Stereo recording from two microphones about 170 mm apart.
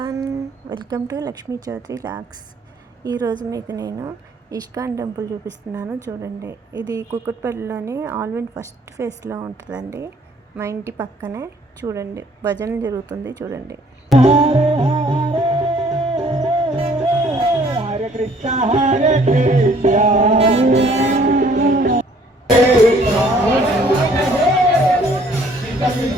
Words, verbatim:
Welcome to Lakshmi Chowdary vlogs. ఈరోజు మీకు నేను ఇస్కాన్ టెంపుల్ చూపిస్తున్నాను. చూడండి, ఇది కుకట్పల్లిలోని ఆల్విన్ ఫస్ట్ ఫేస్లో ఉంటుందండి. మా ఇంటి పక్కనే. చూడండి, భజన జరుగుతుంది. చూడండి. హరే కృష్ణ హరే కృష్ణ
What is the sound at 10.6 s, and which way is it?
A woman's voice, 15° right (ahead or behind).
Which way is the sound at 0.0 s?
20° right (ahead or behind).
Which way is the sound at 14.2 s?
35° right (ahead or behind).